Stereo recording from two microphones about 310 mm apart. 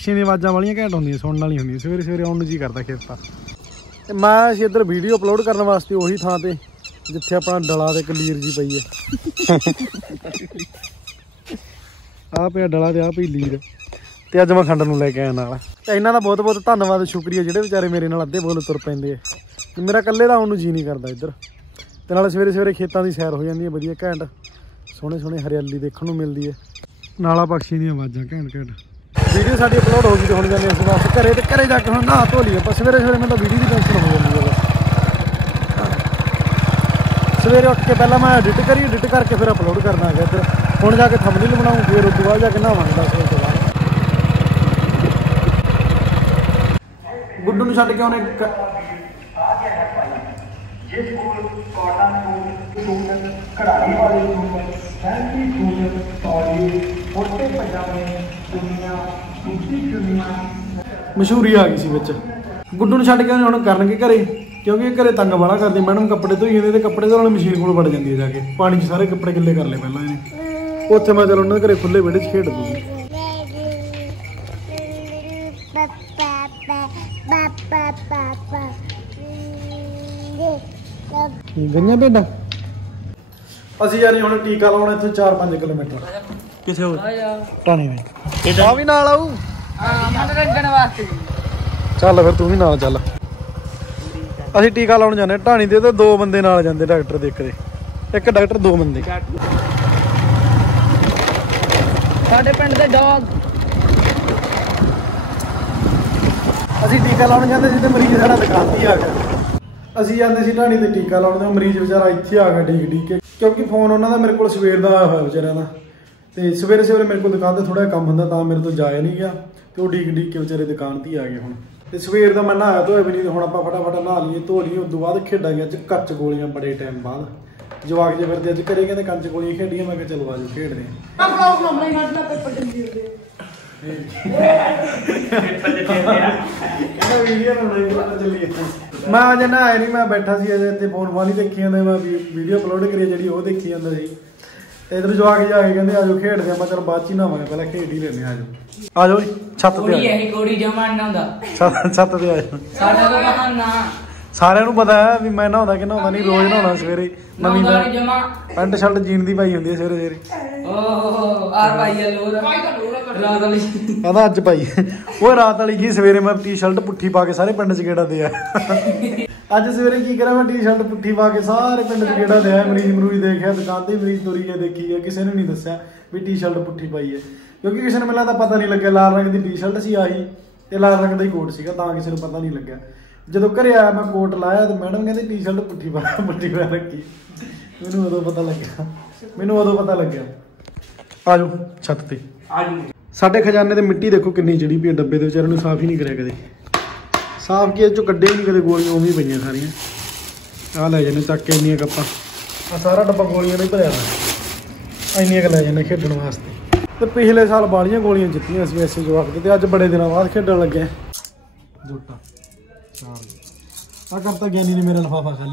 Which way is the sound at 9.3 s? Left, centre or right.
Centre.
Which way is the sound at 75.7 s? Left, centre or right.
Right.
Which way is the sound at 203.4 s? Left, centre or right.
Centre.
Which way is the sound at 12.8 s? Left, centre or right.
Centre.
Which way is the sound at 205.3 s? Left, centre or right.
Centre.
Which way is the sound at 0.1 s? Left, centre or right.
Right.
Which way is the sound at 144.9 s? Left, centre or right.
Centre.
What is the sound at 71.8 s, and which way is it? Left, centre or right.
Speech, centre.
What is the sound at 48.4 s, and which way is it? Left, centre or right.
A man's voice, centre.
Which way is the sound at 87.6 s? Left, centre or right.
Right.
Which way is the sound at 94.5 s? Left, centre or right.
Centre.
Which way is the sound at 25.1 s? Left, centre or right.
Centre.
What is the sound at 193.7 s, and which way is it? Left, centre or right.
Speech, centre.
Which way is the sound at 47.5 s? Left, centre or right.
Centre.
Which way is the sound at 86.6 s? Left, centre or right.
Centre.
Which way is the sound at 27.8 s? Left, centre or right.
Right.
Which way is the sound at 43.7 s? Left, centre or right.
Centre.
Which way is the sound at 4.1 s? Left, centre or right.
Centre.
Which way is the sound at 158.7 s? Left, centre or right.
Centre.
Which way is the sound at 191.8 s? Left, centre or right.
Centre.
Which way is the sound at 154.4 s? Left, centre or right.
Centre.